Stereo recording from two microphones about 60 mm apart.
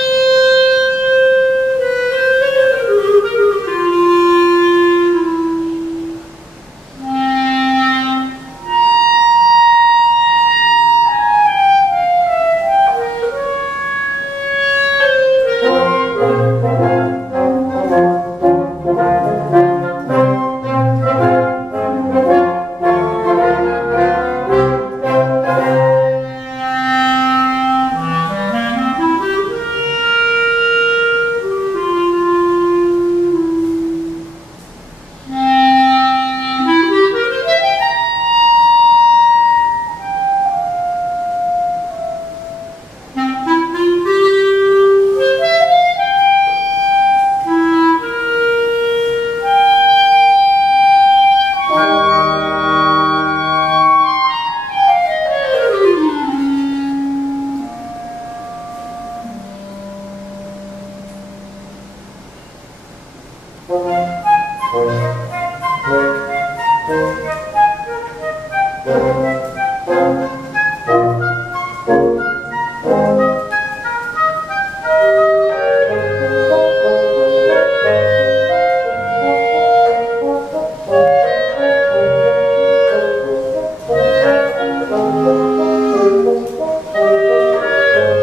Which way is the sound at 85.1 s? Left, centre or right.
Centre.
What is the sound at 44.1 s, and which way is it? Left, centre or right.
Music, centre.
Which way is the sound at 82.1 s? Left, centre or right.
Centre.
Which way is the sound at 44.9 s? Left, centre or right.
Centre.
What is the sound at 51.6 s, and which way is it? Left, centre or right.
Music, centre.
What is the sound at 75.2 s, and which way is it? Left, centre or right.
Music, centre.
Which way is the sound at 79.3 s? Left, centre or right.
Left.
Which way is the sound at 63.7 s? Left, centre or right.
Centre.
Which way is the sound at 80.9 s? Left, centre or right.
Centre.